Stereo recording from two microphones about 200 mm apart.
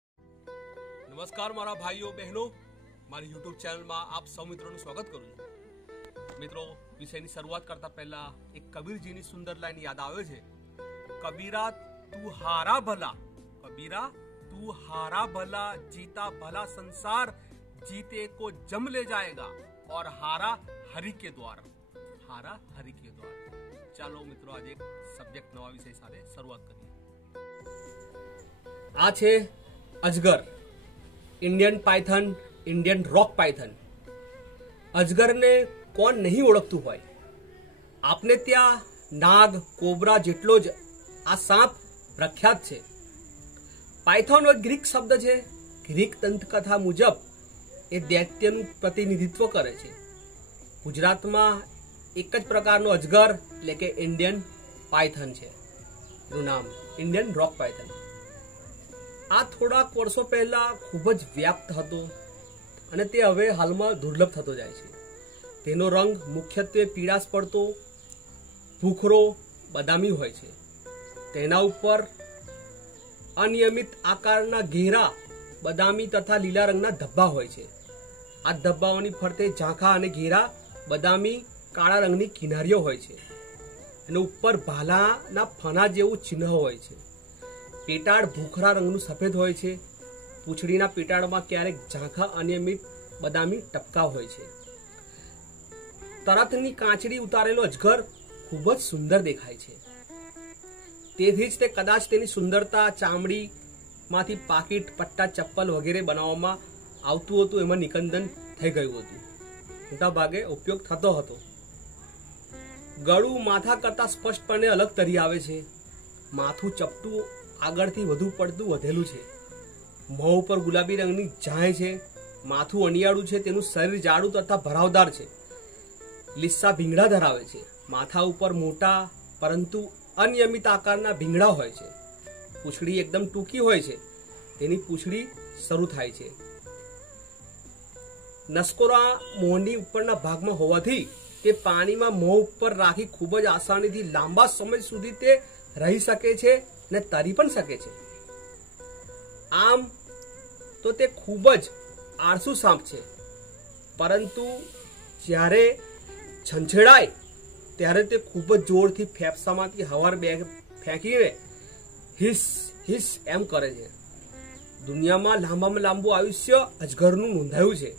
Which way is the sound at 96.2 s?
55° right (ahead or behind).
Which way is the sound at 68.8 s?
55° right (ahead or behind).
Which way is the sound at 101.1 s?
55° right (ahead or behind).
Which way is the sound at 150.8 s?
55° right (ahead or behind).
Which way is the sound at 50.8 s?
55° right (ahead or behind).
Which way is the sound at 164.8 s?
55° right (ahead or behind).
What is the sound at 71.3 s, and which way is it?
Speech, 55° right (ahead or behind).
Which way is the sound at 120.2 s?
55° right (ahead or behind).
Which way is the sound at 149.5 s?
55° right (ahead or behind).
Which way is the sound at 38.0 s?
55° right (ahead or behind).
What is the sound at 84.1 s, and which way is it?
A man's voice, 55° right (ahead or behind).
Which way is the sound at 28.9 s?
55° right (ahead or behind).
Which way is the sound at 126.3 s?
55° right (ahead or behind).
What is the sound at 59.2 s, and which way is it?
Speech, 55° right (ahead or behind).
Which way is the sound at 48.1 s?
55° right (ahead or behind).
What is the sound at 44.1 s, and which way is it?
Speech, 55° right (ahead or behind).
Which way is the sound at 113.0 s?
55° right (ahead or behind).